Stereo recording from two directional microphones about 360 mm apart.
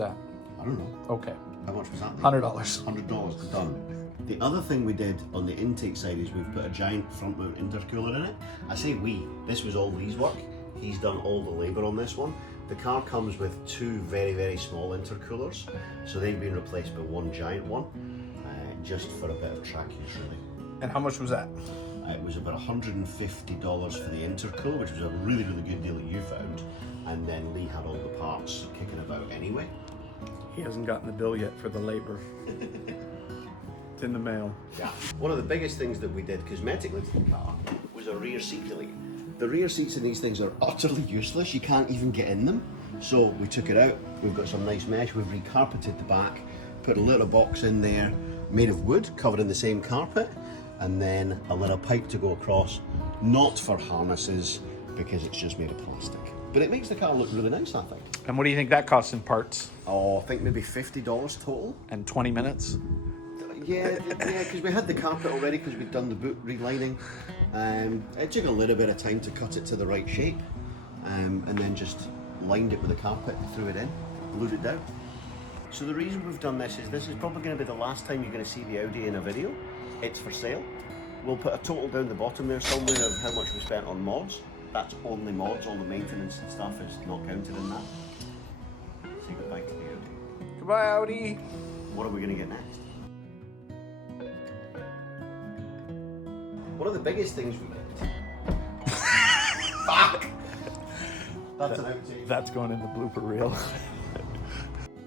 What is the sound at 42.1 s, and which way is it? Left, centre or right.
Speech, right.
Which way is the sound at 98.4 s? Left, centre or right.
Centre.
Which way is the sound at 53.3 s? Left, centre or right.
Centre.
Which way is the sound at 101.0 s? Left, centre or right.
Centre.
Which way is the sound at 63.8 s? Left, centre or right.
Centre.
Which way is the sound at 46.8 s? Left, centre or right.
Right.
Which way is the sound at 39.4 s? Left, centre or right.
Centre.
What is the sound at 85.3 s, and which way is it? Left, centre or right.
Speech, centre.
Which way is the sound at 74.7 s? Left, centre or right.
Centre.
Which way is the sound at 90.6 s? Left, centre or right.
Centre.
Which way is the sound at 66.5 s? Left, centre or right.
Centre.